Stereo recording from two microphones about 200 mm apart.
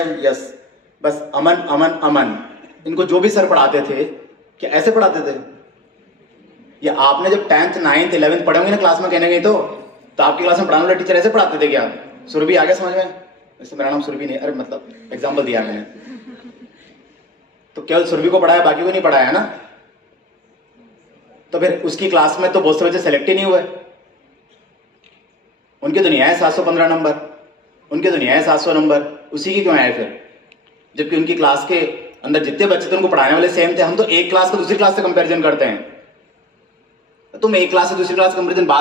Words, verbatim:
Yes, बस अमन अमन अमन। इनको जो भी सर पढ़ाते थे क्या ऐसे पढ़ाते थे? या आपने जब टेंथ नाइन्थ इलेवेंथ पढ़े होंगे ना क्लास में कहने गए तो तो आपकी क्लास में पढ़ाने वाले टीचर ऐसे पढ़ाते थे क्या? सुरभि आ गया समझ में? वैसे मेरा नाम सुरभि नहीं, अरे मतलब एग्जाम्पल दिया मैंने। तो केवल सुरभि को पढ़ाया, बाकी को नहीं पढ़ाया ना? तो फिर उसकी क्लास में तो बहुत से बच्चे सेलेक्ट ही नहीं हुए। उनके तो नहीं आए सात सौ पंद्रह नंबर, उनके तो नहीं आए सात सौ नंबर, उसी के क्यों आए फिर? जबकि उनकी क्लास के अंदर जितने बच्चे थे उनको पढ़ाने वाले सेम थे। हम तो एक क्लास को दूसरी क्लास से कंपैरिजन करते हैं। तुम एक क्लास से दूसरी क्लास कंपैरिजन बात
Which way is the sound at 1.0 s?
15° right (ahead or behind).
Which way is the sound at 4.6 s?
35° right (ahead or behind).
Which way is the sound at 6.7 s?
20° right (ahead or behind).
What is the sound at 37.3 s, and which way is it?
A man's voice, 20° right (ahead or behind).